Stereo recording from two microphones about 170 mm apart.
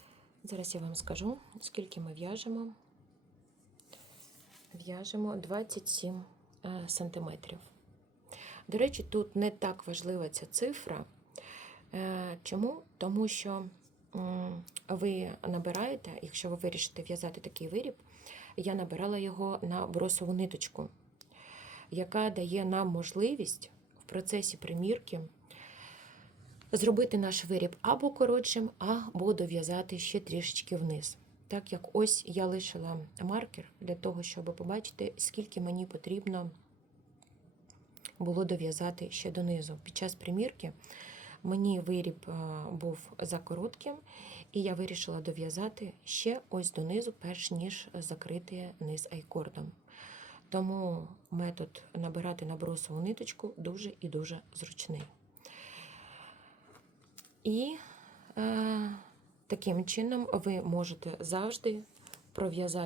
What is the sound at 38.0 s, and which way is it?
Speech, 50° right (ahead or behind).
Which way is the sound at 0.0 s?
35° right (ahead or behind).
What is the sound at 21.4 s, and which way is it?
Speech, 45° right (ahead or behind).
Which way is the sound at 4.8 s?
20° right (ahead or behind).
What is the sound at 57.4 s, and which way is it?
A woman's voice, 50° right (ahead or behind).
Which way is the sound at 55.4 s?
45° right (ahead or behind).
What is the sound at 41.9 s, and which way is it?
Speech, 45° right (ahead or behind).